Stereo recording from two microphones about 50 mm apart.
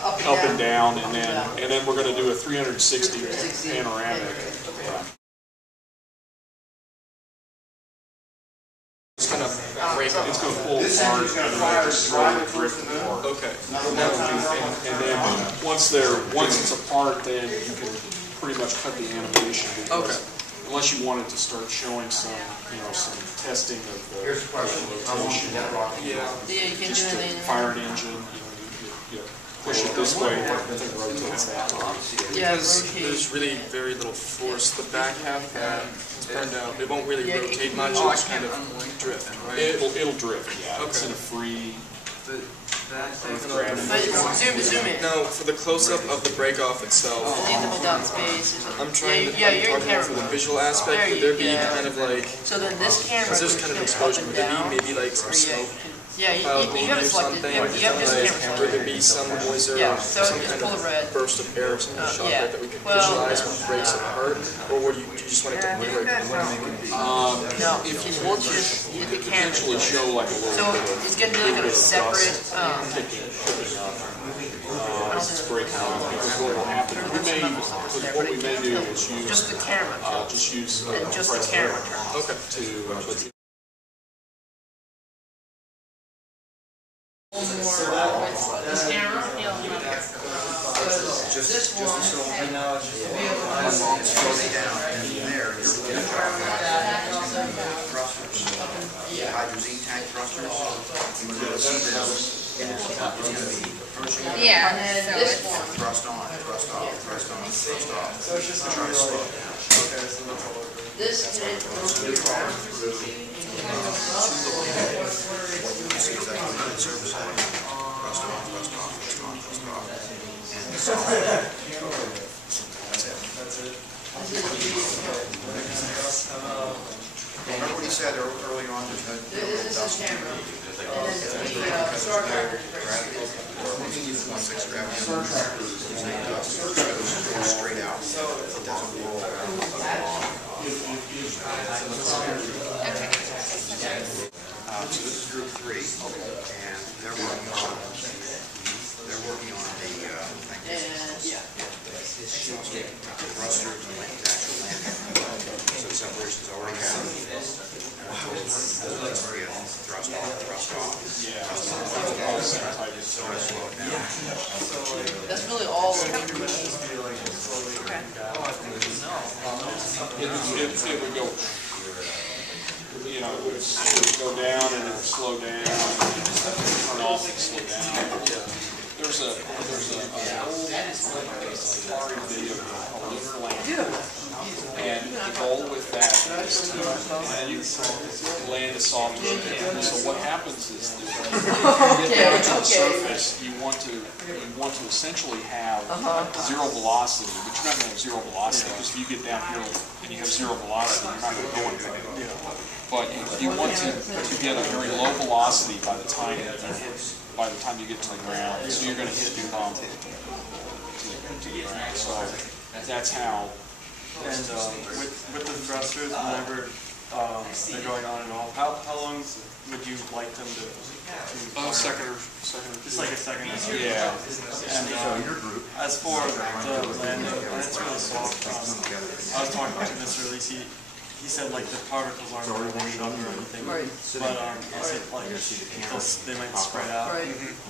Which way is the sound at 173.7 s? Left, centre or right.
Centre.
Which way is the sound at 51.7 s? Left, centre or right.
Centre.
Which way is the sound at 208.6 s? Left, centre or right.
Centre.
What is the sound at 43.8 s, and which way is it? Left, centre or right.
Speech, left.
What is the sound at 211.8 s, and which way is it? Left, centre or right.
Speech, centre.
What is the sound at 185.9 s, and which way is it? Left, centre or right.
Dishes, left.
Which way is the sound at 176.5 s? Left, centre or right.
Left.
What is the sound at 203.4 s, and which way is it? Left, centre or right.
Speech, left.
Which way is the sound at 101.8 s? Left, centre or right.
Right.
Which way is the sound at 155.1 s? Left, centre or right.
Left.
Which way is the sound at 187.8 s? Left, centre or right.
Centre.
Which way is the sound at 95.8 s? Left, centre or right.
Right.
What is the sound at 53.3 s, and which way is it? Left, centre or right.
Speech, centre.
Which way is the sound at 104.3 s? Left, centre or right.
Right.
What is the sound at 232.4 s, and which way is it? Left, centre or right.
Speech, left.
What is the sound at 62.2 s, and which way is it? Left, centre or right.
A man's voice, left.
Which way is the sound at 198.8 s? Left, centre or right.
Centre.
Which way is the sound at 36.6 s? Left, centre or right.
Centre.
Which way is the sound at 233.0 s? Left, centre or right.
Centre.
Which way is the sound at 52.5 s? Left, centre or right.
Left.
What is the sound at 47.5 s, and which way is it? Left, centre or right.
A man's voice, left.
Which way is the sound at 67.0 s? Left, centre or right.
Centre.